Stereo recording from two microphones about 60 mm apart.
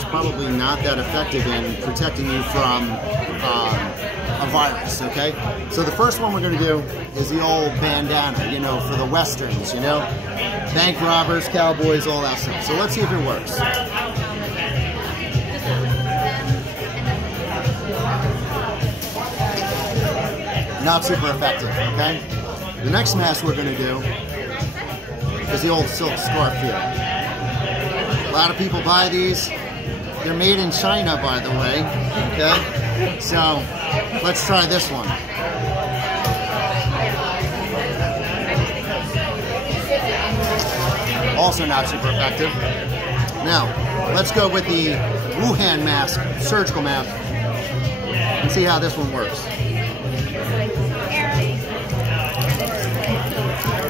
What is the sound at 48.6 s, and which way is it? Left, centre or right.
Speech, right.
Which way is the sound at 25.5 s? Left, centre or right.
Right.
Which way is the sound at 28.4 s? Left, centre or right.
Right.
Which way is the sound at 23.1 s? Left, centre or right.
Right.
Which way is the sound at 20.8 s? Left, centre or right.
Right.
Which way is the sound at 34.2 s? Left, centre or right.
Right.